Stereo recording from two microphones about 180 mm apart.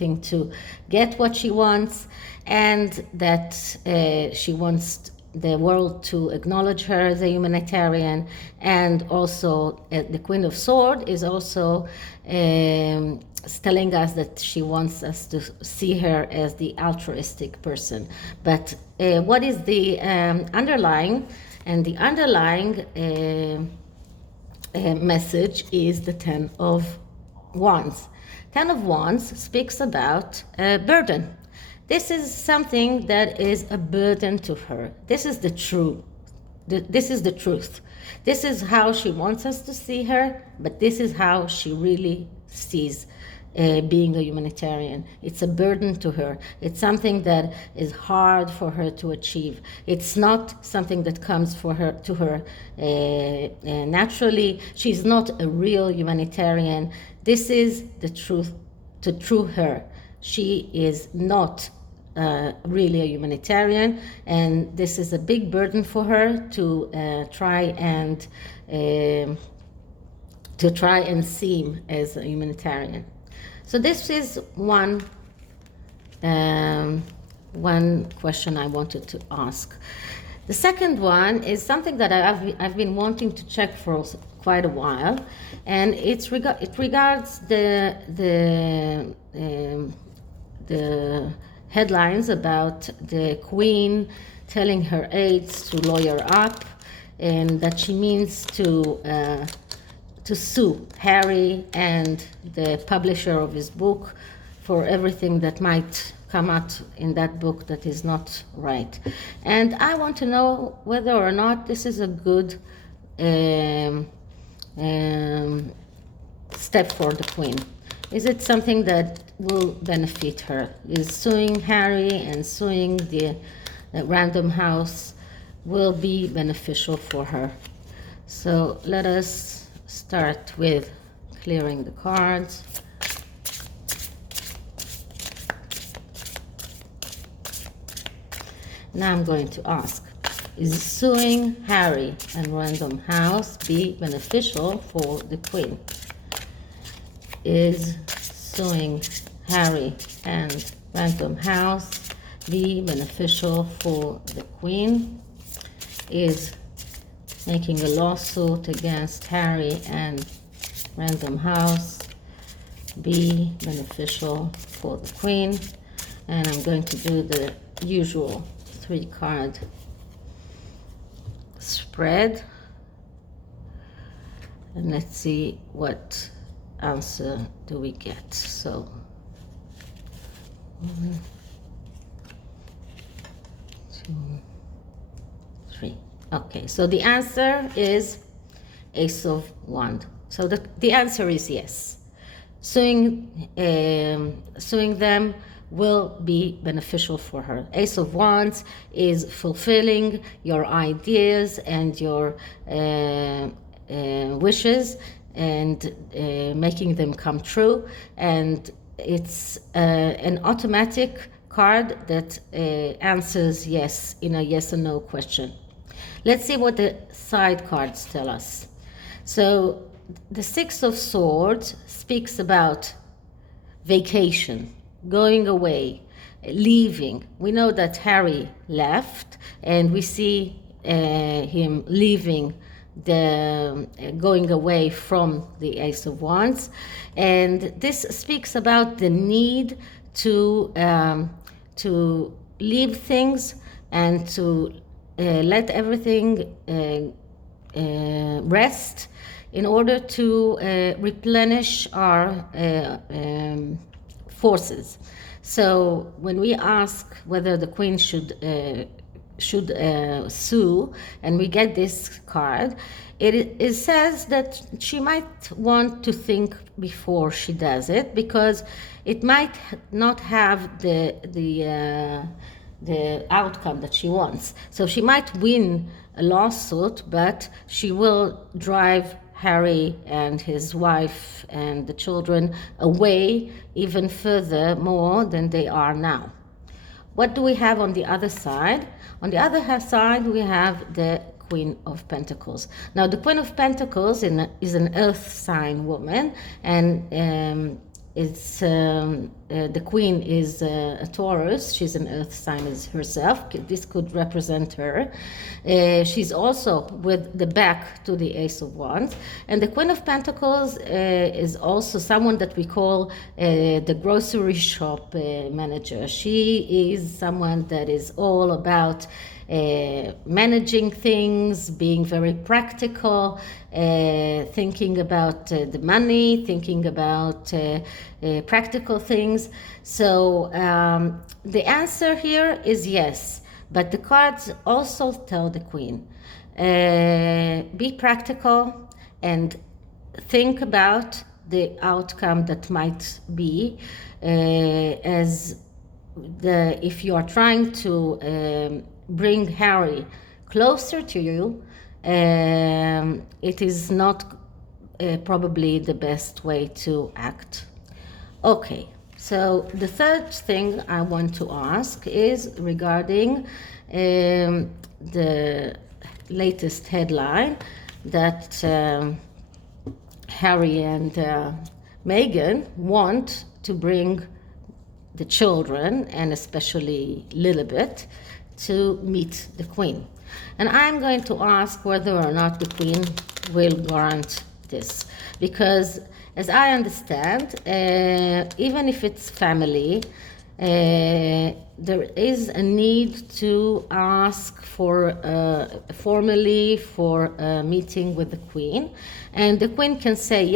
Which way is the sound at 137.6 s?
Centre (ahead or behind).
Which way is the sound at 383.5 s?
50° left (ahead or behind).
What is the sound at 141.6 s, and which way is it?
Speech, 45° left (ahead or behind).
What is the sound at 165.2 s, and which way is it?
A woman's voice, 45° left (ahead or behind).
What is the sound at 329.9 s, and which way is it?
A woman's voice, 45° left (ahead or behind).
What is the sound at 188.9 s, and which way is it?
A man's voice, 50° left (ahead or behind).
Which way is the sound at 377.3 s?
55° left (ahead or behind).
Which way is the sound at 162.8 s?
5° left (ahead or behind).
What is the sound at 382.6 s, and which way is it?
Speech, centre (ahead or behind).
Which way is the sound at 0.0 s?
45° left (ahead or behind).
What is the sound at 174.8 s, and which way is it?
Speech, 60° left (ahead or behind).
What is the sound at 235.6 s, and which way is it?
Speech, 55° left (ahead or behind).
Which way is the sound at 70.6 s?
50° left (ahead or behind).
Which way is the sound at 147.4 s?
45° left (ahead or behind).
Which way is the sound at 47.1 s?
50° left (ahead or behind).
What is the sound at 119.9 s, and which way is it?
Speech, 50° left (ahead or behind).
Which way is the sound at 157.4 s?
45° left (ahead or behind).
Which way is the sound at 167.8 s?
45° left (ahead or behind).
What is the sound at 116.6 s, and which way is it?
Speech, 45° left (ahead or behind).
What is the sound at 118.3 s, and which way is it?
Speech, 45° left (ahead or behind).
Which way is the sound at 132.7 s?
5° left (ahead or behind).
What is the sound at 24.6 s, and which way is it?
A woman's voice, 55° left (ahead or behind).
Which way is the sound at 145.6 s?
5° left (ahead or behind).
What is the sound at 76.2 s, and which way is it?
A woman's voice, 50° left (ahead or behind).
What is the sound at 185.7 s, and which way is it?
A woman's voice, 50° left (ahead or behind).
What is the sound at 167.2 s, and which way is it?
Speech, 5° left (ahead or behind).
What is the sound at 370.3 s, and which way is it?
A woman's voice, 55° left (ahead or behind).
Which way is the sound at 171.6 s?
60° left (ahead or behind).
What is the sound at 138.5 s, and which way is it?
Speech, 45° left (ahead or behind).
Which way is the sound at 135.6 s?
5° left (ahead or behind).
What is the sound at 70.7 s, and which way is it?
A woman's voice, 50° left (ahead or behind).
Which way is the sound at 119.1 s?
Centre (ahead or behind).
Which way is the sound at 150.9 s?
45° left (ahead or behind).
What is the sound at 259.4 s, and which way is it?
Speech, 50° left (ahead or behind).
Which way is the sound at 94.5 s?
50° left (ahead or behind).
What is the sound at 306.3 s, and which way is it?
A woman's voice, 50° left (ahead or behind).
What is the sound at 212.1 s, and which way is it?
A woman's voice, 50° left (ahead or behind).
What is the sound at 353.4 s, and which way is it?
A woman's voice, 50° left (ahead or behind).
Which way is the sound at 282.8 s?
50° left (ahead or behind).